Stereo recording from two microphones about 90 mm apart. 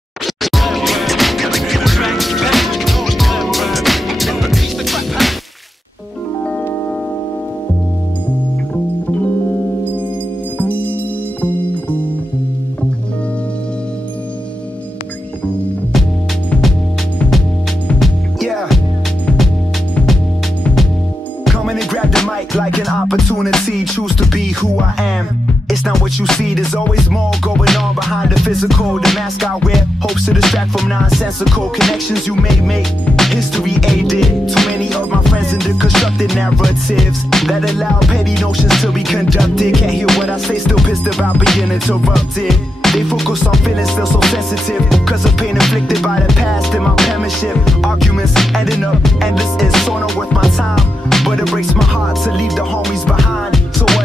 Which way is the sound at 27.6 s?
Centre (ahead or behind).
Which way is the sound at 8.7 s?
15° left (ahead or behind).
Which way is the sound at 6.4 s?
15° left (ahead or behind).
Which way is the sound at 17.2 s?
10° left (ahead or behind).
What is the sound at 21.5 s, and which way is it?
Music, 5° left (ahead or behind).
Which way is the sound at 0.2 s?
Centre (ahead or behind).